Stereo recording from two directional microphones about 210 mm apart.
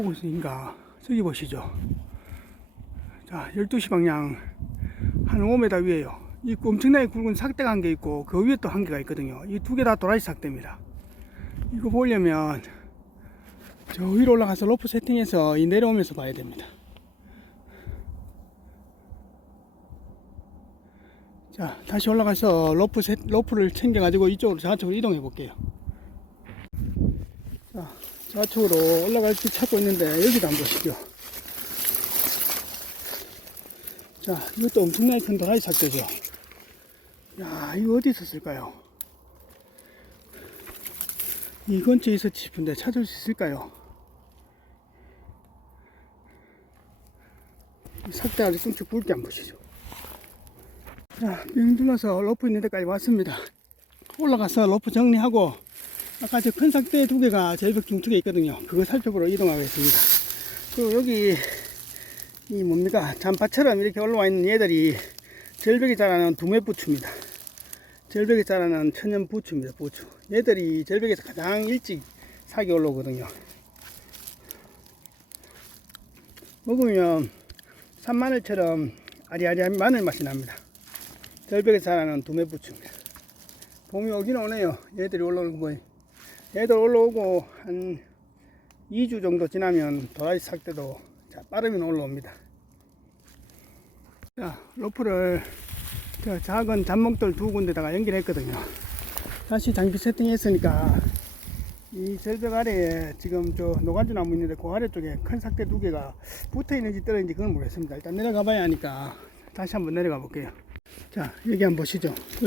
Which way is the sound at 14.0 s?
20° left (ahead or behind).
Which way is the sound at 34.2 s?
25° left (ahead or behind).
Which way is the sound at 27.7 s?
15° left (ahead or behind).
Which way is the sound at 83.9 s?
15° left (ahead or behind).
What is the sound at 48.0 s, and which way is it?
Speech, 25° left (ahead or behind).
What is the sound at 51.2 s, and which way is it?
Speech, 10° left (ahead or behind).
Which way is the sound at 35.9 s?
35° left (ahead or behind).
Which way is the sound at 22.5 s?
30° left (ahead or behind).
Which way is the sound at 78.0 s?
5° left (ahead or behind).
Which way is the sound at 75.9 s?
10° left (ahead or behind).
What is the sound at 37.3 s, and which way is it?
Speech, 25° left (ahead or behind).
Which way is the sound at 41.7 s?
30° left (ahead or behind).